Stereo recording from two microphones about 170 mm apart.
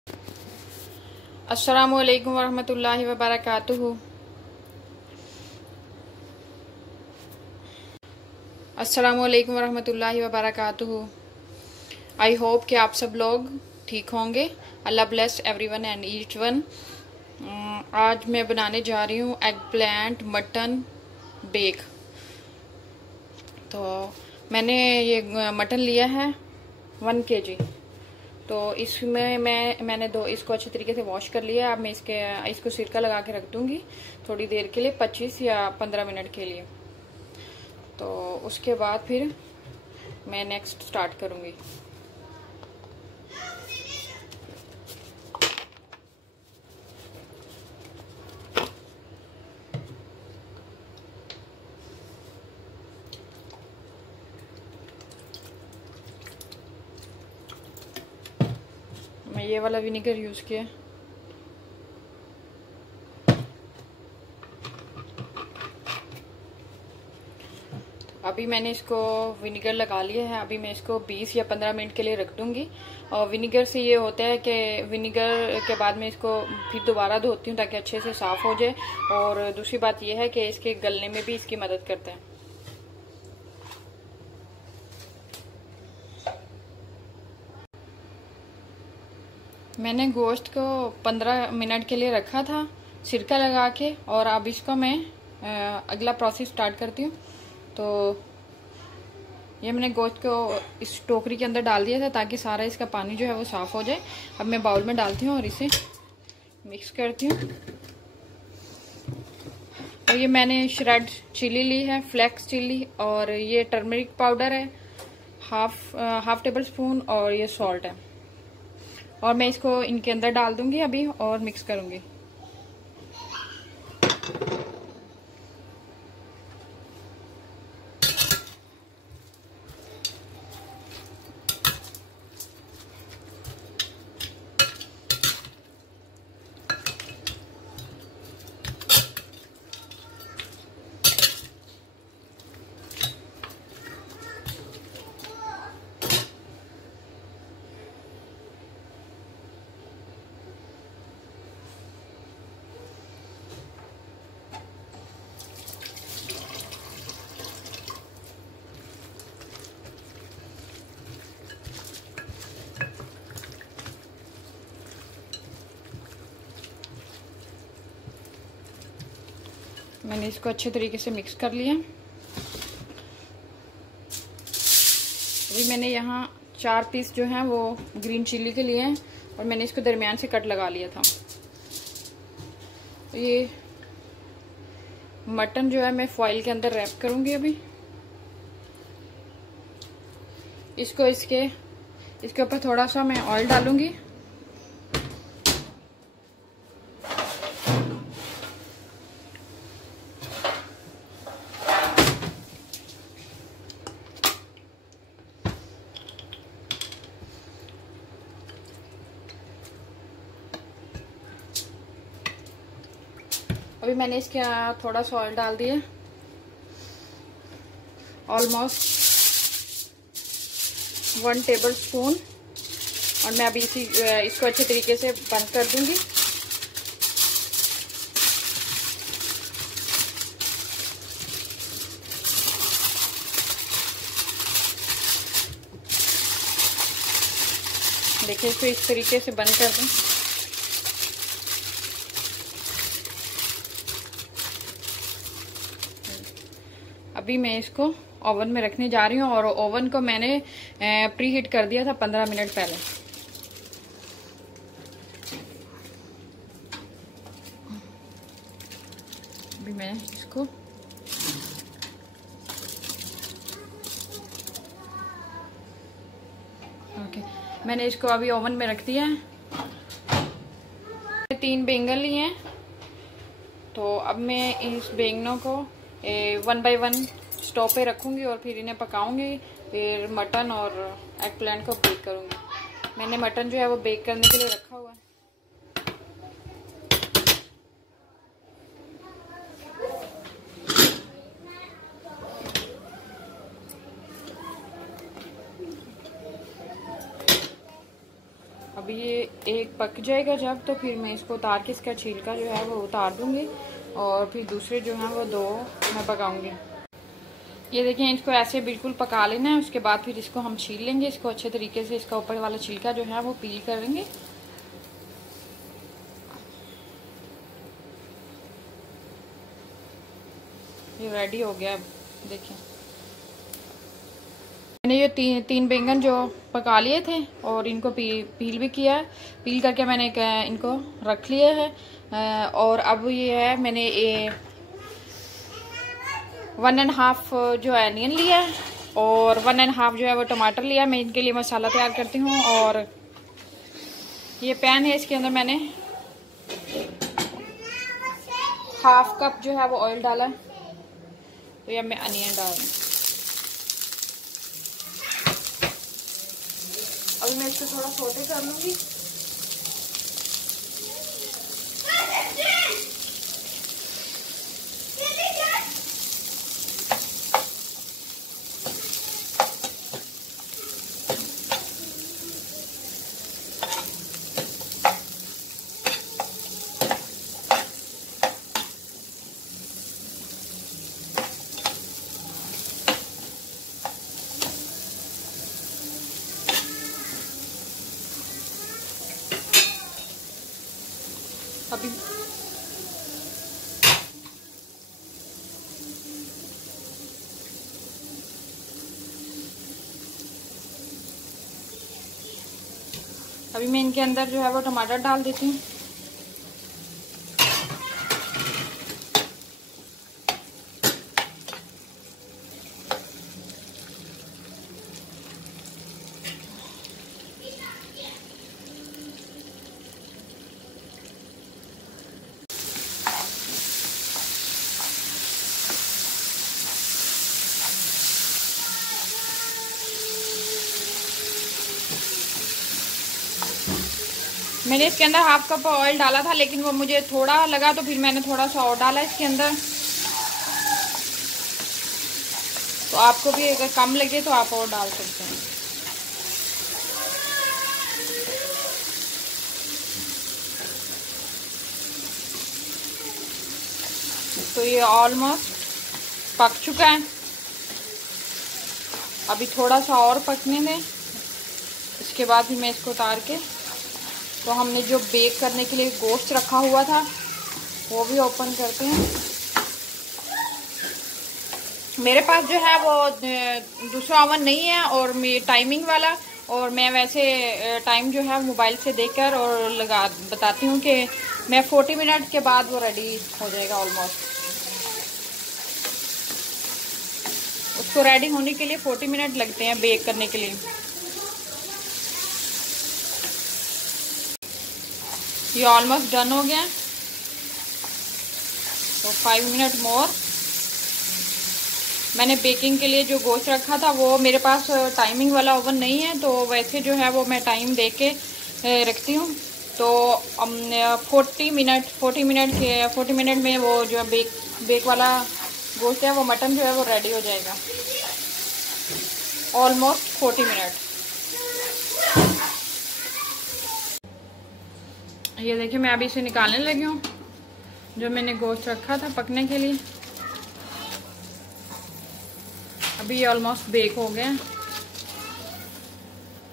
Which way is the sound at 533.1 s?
10° left (ahead or behind).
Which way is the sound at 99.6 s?
10° left (ahead or behind).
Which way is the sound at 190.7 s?
25° left (ahead or behind).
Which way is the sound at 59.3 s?
10° left (ahead or behind).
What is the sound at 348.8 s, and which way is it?
A woman's voice, 25° left (ahead or behind).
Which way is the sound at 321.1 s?
5° left (ahead or behind).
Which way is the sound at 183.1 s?
20° left (ahead or behind).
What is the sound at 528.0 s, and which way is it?
A woman's voice, 10° left (ahead or behind).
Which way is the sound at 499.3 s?
Centre (ahead or behind).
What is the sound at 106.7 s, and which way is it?
A woman's voice, 5° left (ahead or behind).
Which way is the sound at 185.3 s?
10° left (ahead or behind).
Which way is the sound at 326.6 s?
5° left (ahead or behind).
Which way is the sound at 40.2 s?
10° left (ahead or behind).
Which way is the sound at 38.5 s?
15° left (ahead or behind).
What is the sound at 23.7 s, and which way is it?
Speech, 5° left (ahead or behind).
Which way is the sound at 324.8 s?
Centre (ahead or behind).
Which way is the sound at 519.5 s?
Centre (ahead or behind).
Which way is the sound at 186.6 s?
10° left (ahead or behind).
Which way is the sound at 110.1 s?
5° left (ahead or behind).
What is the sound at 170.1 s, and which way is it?
A woman's voice, centre (ahead or behind).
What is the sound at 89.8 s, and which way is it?
Speech, centre (ahead or behind).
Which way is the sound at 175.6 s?
5° left (ahead or behind).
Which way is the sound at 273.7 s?
5° left (ahead or behind).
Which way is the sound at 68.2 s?
10° left (ahead or behind).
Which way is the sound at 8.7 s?
Centre (ahead or behind).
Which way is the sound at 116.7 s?
10° left (ahead or behind).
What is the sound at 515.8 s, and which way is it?
A woman's voice, centre (ahead or behind).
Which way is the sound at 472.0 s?
10° left (ahead or behind).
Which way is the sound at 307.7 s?
Centre (ahead or behind).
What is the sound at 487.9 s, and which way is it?
Speech, 10° left (ahead or behind).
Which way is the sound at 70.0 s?
10° left (ahead or behind).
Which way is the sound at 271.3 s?
5° left (ahead or behind).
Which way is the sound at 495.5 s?
Centre (ahead or behind).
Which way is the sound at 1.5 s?
5° left (ahead or behind).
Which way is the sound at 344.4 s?
Centre (ahead or behind).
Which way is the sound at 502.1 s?
Centre (ahead or behind).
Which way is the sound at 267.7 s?
5° left (ahead or behind).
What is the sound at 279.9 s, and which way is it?
A woman's voice, 15° left (ahead or behind).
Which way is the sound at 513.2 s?
Centre (ahead or behind).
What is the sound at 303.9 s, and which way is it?
Speech, 20° left (ahead or behind).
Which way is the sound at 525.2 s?
5° left (ahead or behind).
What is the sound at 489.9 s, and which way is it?
Frying, 5° left (ahead or behind).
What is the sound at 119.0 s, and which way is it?
A woman's voice, 10° left (ahead or behind).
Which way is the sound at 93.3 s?
5° left (ahead or behind).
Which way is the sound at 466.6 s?
15° left (ahead or behind).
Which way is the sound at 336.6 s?
Centre (ahead or behind).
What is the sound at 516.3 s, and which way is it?
A woman's voice, 10° left (ahead or behind).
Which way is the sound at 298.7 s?
10° left (ahead or behind).